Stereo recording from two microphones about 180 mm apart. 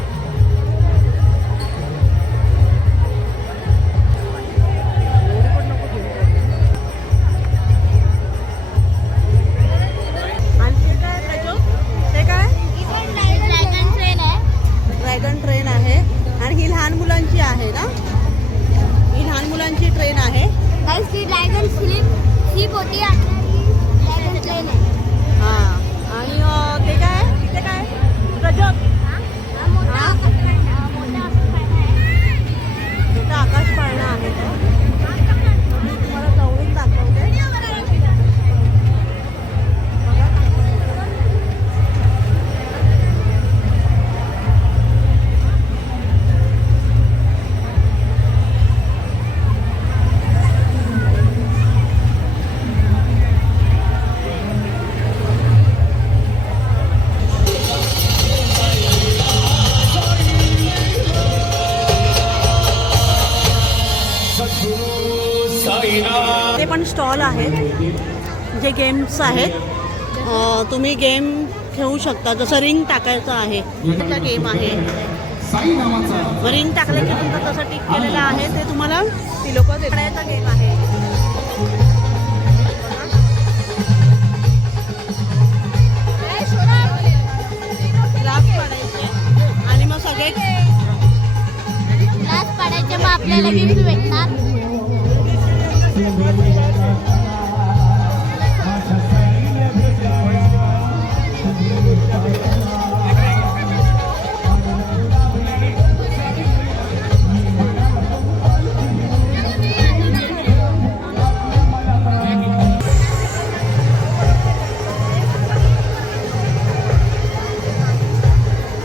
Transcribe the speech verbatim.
ते पण स्टॉल आहेत जे गेम्स आहेत, तुम्ही गेम खेळू शकता. जसं रिंग टाकायचं आहे त्याचा गेम आहे. रिंग टाकलं की तुमचं तसं टिक केलेलं आहे ते तुम्हाला ती लोक देण्याचा गेम आहे. ग्राफ पाडायचे आणि मग सगळे ग्राफ पाडायचे मग आपल्याला गिफ्ट भेटणार.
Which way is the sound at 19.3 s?
25° left (ahead or behind).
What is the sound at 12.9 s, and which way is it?
Children playing, 35° left (ahead or behind).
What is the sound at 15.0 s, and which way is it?
Music, 20° left (ahead or behind).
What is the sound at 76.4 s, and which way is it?
Speech, 35° left (ahead or behind).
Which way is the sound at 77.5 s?
5° left (ahead or behind).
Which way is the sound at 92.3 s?
5° left (ahead or behind).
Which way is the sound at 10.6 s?
15° left (ahead or behind).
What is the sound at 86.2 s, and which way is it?
Music, 10° right (ahead or behind).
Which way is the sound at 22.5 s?
10° right (ahead or behind).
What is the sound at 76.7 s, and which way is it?
Speech, 15° left (ahead or behind).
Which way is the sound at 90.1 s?
45° left (ahead or behind).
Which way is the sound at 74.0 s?
25° left (ahead or behind).